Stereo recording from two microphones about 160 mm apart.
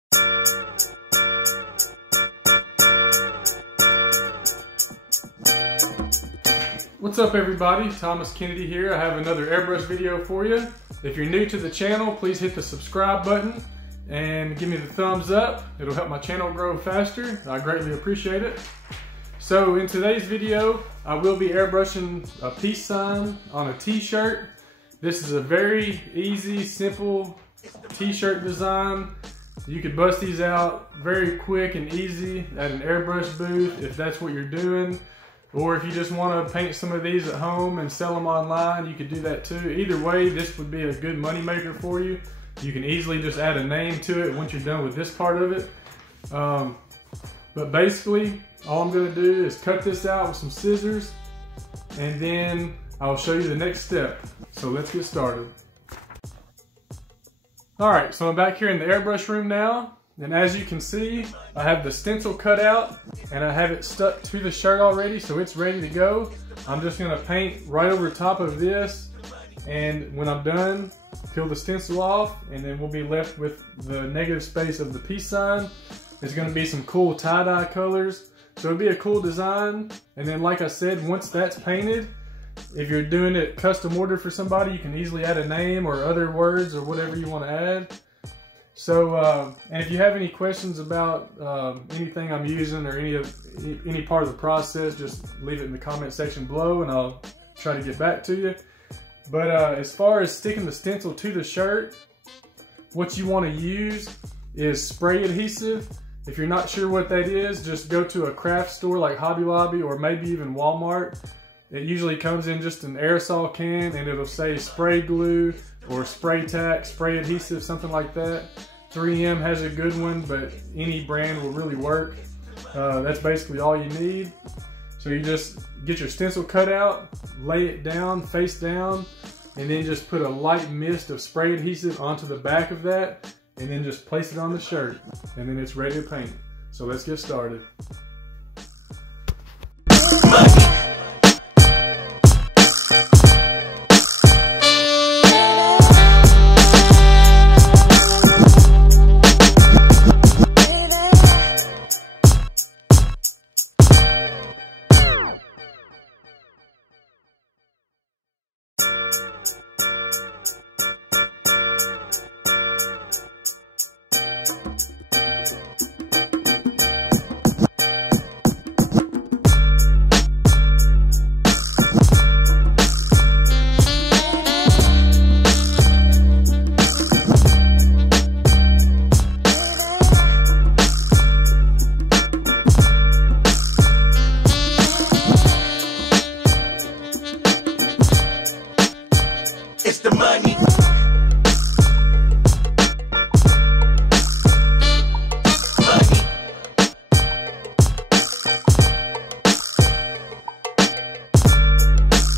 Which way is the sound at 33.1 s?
15° right (ahead or behind).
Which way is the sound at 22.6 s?
20° right (ahead or behind).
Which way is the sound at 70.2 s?
20° right (ahead or behind).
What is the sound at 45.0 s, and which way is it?
Speech, 15° right (ahead or behind).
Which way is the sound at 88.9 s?
25° right (ahead or behind).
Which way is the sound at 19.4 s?
10° right (ahead or behind).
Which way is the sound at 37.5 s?
20° right (ahead or behind).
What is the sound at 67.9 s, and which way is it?
Speech, 15° right (ahead or behind).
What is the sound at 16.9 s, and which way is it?
Speech, centre (ahead or behind).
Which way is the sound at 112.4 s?
20° right (ahead or behind).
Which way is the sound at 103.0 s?
20° right (ahead or behind).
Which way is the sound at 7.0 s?
10° right (ahead or behind).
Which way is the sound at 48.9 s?
20° right (ahead or behind).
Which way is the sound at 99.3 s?
Centre (ahead or behind).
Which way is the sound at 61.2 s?
Centre (ahead or behind).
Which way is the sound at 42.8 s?
10° right (ahead or behind).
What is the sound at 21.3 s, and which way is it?
Speech, 15° right (ahead or behind).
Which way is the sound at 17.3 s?
15° right (ahead or behind).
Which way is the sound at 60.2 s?
20° right (ahead or behind).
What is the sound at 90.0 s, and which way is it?
Speech, 20° right (ahead or behind).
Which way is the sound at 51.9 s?
15° right (ahead or behind).